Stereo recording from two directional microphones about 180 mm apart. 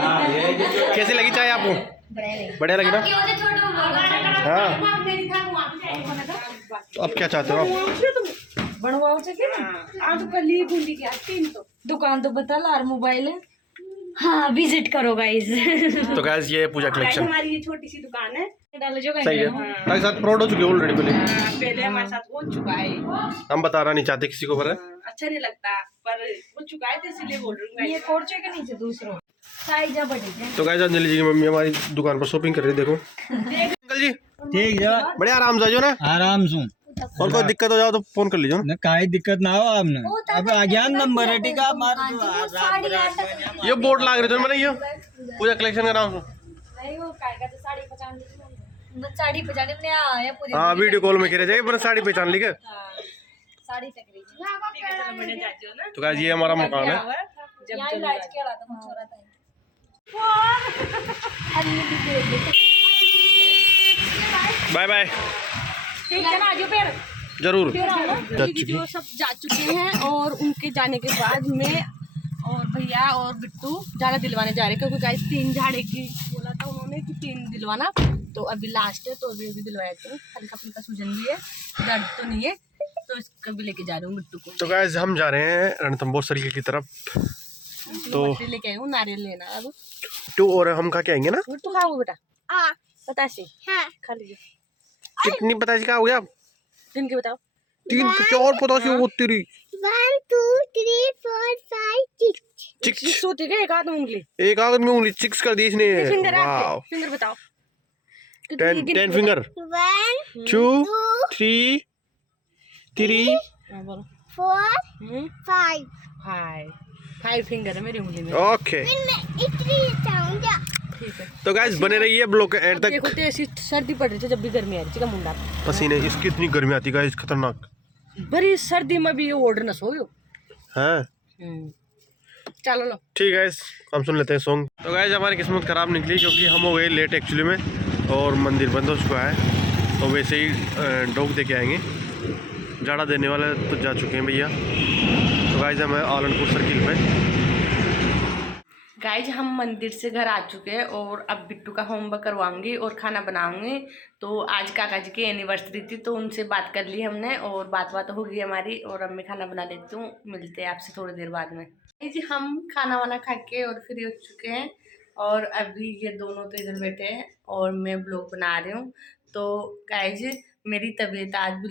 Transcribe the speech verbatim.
कैसी लगी चाय आपको? बढ़िया लगी ना? हाँ। तो अब क्या चाहते हो आप? बनवाओ चाहिए ना? आज कल ही बूंदी के तीन तो दुकान तो बता लार मोबाइल है। हाँ विजिट करो गाइस। तो गाइस ये पूजा कलेक्शन हमारी ये छोटी सी दुकान है। डालो जो सही है। हमारे साथ फ्रॉड हो चुके ऑलरेडी पहले। पहले हमारे साथ हो चुका है। हम बताना नहीं चाहते किसी को पर अच्छा नहीं लगता पर हो चुका है इसलिए बोल रही हूँ। ये कोड के नीचे दूसरा साइज जा बड़ी। तो गाइस अंजलि जी की मम्मी हमारी दुकान पर शॉपिंग कर रही है। देखो अंकल जी ठीक है बढ़िया आराम से ना आराम से और कोई दिक्कत हो जाओ तो फोन कर लीजिए ना। काई दिक्कत ना हो आपने अब अज्ञान नंबर है ठीक है। ये बोर्ड लाग रहे थे मैंने ये पूजा कलेक्शन का नाम नहीं वो काय का तो साड़ी पहचान ली साड़ी पहचाने में आया पूरी। हां वीडियो कॉल में कह रहे थे पर साड़ी पहचान ली के साड़ी तक रही थी। तो गाइस ये हमारा मकान है यहां लाइट के रहा था छोरा था बाय बाय ठीक है ना आजो फिर जरूर जो सब जा चुके हैं और उनके जाने के बाद मैं और भैया और बिट्टू ज़्यादा दिलवाने जा रहे हैं क्योंकि गाइस तीन झाड़े की बोला था उन्होंने कि तीन दिलवाना तो अभी लास्ट है तो अभी अभी दिलवाए थे हल्का फुल्का सूजन भी है दर्द तो नहीं है तो इसको भी लेके जा रहे हूँ बिट्टू को। तो गाइस हम जा रहे हैं रणथंबोर सरीके की तरफ तो लेके आए हूँ नारियल लेना अब टू और हम खा के आएंगे ना। बिट्टू खाओ बेटा हाँ बतासी हाँ खा लीजिए। कितनी बतासी का हो गया आप? तीन के बताओ। तीन चार बतासी वो तेरी one two three four five six six होती है एक आध उंगली एक आध में उंगली सिक्स कर दी इसने। वाओ फिंगर बताओ ten ten finger one two three three four five five five finger है मेरी उंगली में। ओके तो गाइस बने रहिए ब्लॉग के एंड तक। देखो तो ऐसी सर्दी पड़ रही थी जब भी गर्मी आ रही थी का मुंडा पसीने इसकी इतनी गर्मी आती गाइस खतरनाक बड़ी सर्दी में भी ये ऑर्डर न सोयो हैं। चलो लो ठीक है हम सुन लेते हैं सॉन्ग। तो गाइस हमारी किस्मत खराब निकली क्योंकि हम हो गए लेट एक्चुअली में और मंदिर बंद हो चुका है तो वैसे ही डॉग दे के आएंगे जाड़ा देने वाले तो जा चुके हैं भैया। तो गाइस हम आलनपुर सर्किल पे गाइज हम मंदिर से घर आ चुके हैं और अब बिट्टू का होमवर्क करवाऊंगी और खाना बनाऊंगी। तो आज काका जी की एनिवर्सरी थी तो उनसे बात कर ली हमने और बात बात हो गई हमारी और अब मैं खाना बना लेती हूँ। मिलते हैं आपसे थोड़ी देर बाद में। जी हम खाना वाना खा के और फ्री हो चुके हैं और अभी ये दोनों तो इधर बैठे हैं और मैं ब्लॉग बना रही हूँ। तो गाइज मेरी तबीयत आज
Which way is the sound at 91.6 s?
35° right (ahead or behind).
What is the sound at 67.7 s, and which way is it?
Speech, 35° right (ahead or behind).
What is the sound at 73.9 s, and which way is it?
Speech, centre (ahead or behind).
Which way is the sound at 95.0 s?
10° right (ahead or behind).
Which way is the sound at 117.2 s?
50° right (ahead or behind).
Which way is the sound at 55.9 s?
5° right (ahead or behind).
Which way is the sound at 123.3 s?
45° right (ahead or behind).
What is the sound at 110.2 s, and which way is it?
Speech, 30° right (ahead or behind).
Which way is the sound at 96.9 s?
40° right (ahead or behind).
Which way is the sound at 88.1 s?
40° right (ahead or behind).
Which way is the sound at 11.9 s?
65° right (ahead or behind).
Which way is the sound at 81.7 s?
20° right (ahead or behind).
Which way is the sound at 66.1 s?
50° right (ahead or behind).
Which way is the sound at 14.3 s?
Centre (ahead or behind).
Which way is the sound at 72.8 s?
40° right (ahead or behind).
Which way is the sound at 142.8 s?
10° right (ahead or behind).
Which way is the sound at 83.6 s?
65° right (ahead or behind).